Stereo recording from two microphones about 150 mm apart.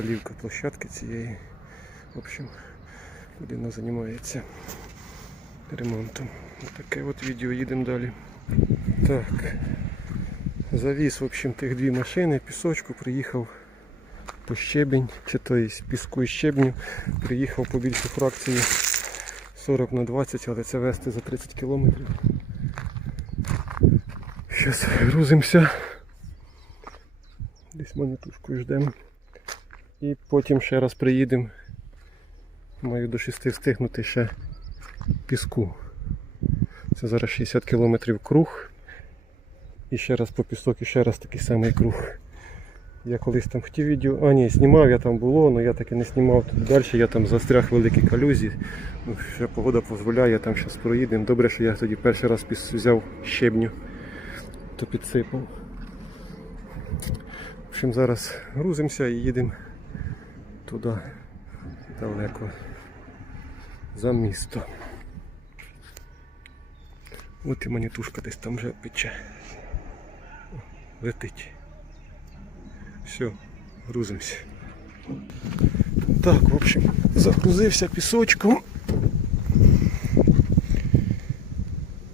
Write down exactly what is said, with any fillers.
Голівка площадки цієї. В общем, людина займається ремонтом. Таке от відео, їдемо далі. Так, завіз, в общем, тих дві машини, пісочку, приїхав по щебінь, чи то із піску і щебню, приїхав по більшу фракцію сорок на двадцять, але це вести за тридцять кілометрів. Зараз грузимося, десь монетушку ждемо і потім ще раз приїдемо. Маю до шести встигнути ще піску. Це зараз шістдесят кілометрів круг. І ще раз по пісок, і ще раз такий самий круг. Я колись там хотів відео, а ні, знімав, я там було, але я таки не знімав тут далі, я там застряг в великій калюзі. Ну, ще погода дозволяє, там зараз проїдемо. Добре, що я тоді перший раз взяв щебню, то підсипав. В общем, зараз грузимося і їдемо туди далеко, за місто. От і монетушка десь там вже пече. Летить. Все, грузимося. Так, в общем, загрузився пісочком.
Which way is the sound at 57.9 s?
20° left (ahead or behind).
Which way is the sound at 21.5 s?
30° left (ahead or behind).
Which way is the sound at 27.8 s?
20° right (ahead or behind).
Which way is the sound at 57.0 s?
35° left (ahead or behind).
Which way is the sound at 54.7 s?
40° left (ahead or behind).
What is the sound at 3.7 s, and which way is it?
Speech, 5° left (ahead or behind).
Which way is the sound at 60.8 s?
25° left (ahead or behind).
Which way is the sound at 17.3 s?
Centre (ahead or behind).